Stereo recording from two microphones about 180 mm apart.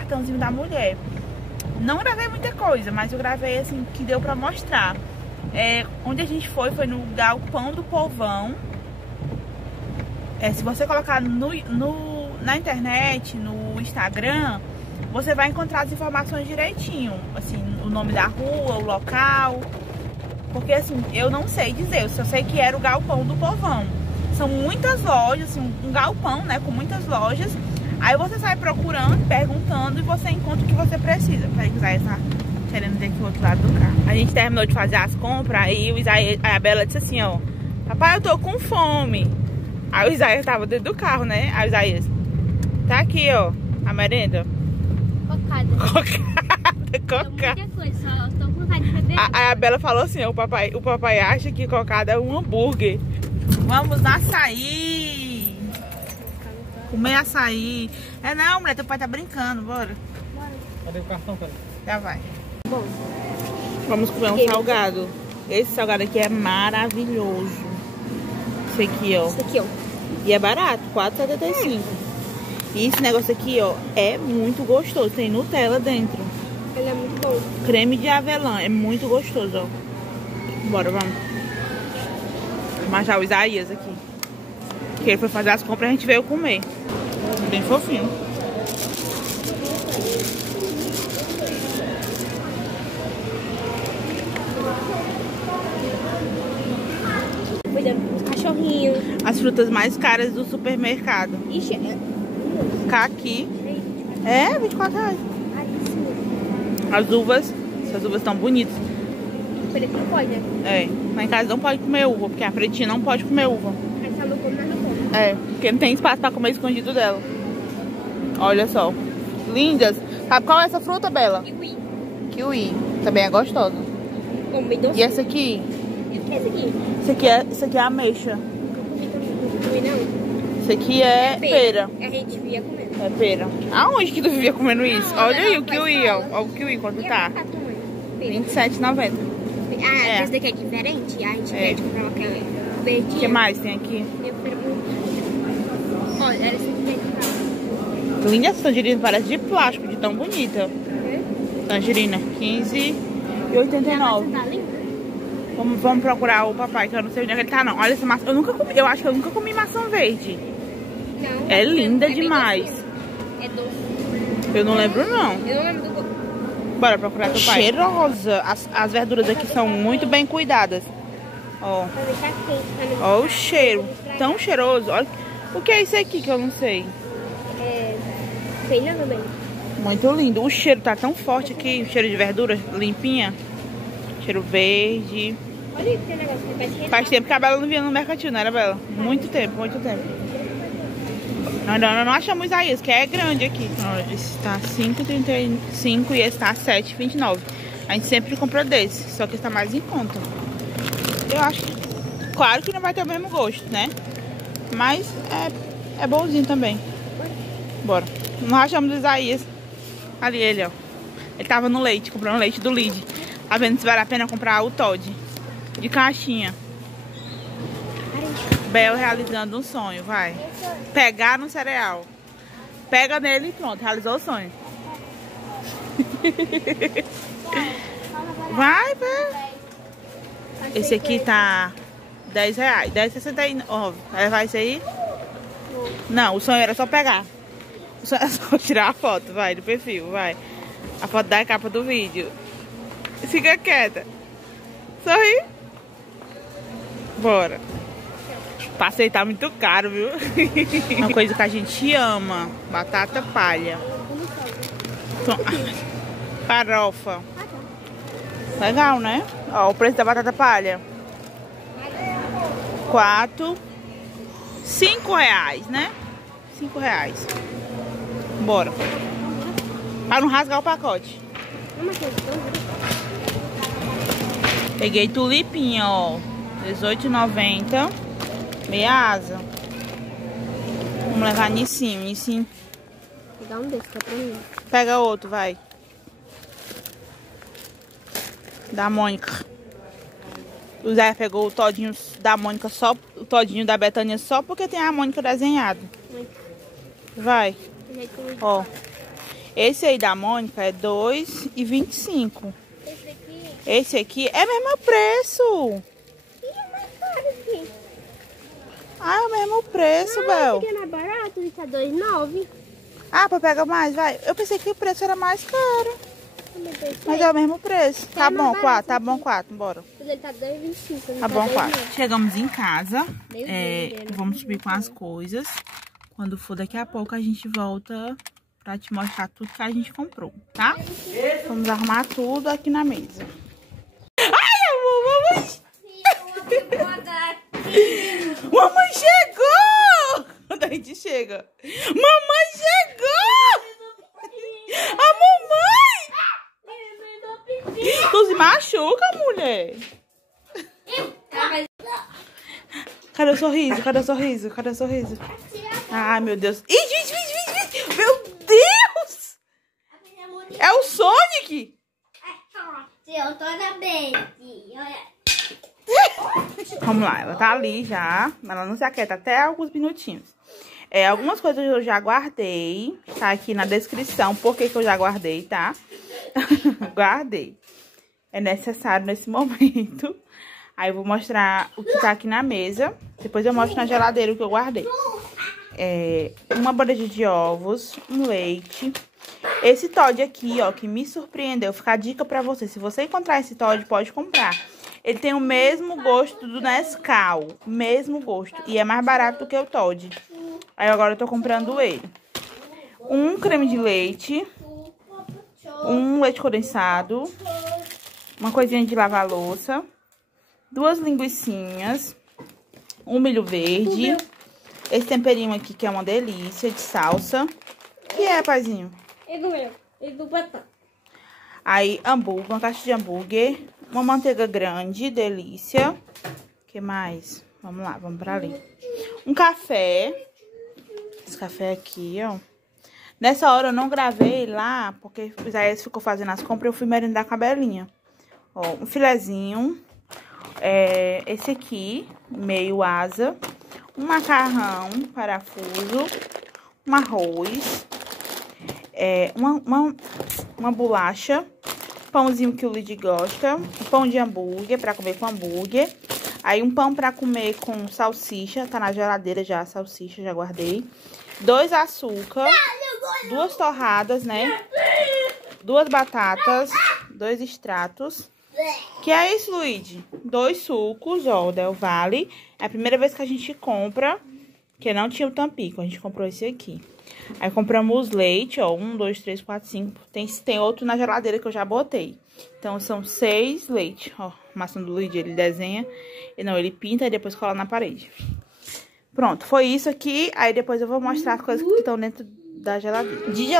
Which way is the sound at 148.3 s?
Centre (ahead or behind).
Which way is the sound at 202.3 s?
Centre (ahead or behind).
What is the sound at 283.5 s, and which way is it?
Speech, 15° left (ahead or behind).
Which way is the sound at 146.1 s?
85° right.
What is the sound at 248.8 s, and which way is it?
Speech, 10° right (ahead or behind).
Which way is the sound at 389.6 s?
Centre (ahead or behind).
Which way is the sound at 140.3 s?
60° right (ahead or behind).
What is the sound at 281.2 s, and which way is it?
Speech, centre (ahead or behind).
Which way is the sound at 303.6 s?
5° left (ahead or behind).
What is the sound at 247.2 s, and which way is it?
Speech, 5° right (ahead or behind).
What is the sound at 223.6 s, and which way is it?
Speech, 25° right (ahead or behind).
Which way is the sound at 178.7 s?
45° left (ahead or behind).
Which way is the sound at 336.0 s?
Centre (ahead or behind).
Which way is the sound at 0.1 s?
10° left (ahead or behind).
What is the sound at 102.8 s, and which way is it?
A woman's voice, centre (ahead or behind).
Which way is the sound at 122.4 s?
Centre (ahead or behind).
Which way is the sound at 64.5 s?
Centre (ahead or behind).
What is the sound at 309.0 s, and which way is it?
Speech, centre (ahead or behind).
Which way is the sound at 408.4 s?
5° right (ahead or behind).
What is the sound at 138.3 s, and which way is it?
Speech, 5° right (ahead or behind).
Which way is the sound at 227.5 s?
5° right (ahead or behind).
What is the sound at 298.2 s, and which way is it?
Speech, 10° right (ahead or behind).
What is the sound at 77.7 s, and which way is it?
Speech, 5° right (ahead or behind).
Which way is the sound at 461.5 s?
Centre (ahead or behind).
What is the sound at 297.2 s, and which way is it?
Speech, centre (ahead or behind).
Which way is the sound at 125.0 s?
5° right (ahead or behind).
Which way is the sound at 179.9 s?
15° right (ahead or behind).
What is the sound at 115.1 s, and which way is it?
Speech, 10° right (ahead or behind).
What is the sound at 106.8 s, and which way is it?
Speech, 5° right (ahead or behind).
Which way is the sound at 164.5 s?
5° right (ahead or behind).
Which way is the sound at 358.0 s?
15° right (ahead or behind).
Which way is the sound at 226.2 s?
25° right (ahead or behind).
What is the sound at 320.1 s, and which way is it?
Speech, 20° left (ahead or behind).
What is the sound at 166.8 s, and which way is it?
Speech, centre (ahead or behind).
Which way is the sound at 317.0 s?
5° left (ahead or behind).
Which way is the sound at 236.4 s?
5° right (ahead or behind).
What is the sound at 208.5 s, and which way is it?
Speech, 5° left (ahead or behind).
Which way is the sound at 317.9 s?
25° left (ahead or behind).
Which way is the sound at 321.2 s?
5° left (ahead or behind).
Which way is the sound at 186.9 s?
5° right (ahead or behind).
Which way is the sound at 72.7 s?
5° left (ahead or behind).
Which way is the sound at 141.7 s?
60° right (ahead or behind).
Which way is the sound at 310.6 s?
45° left (ahead or behind).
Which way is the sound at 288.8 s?
5° left (ahead or behind).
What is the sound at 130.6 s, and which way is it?
Speech, 5° right (ahead or behind).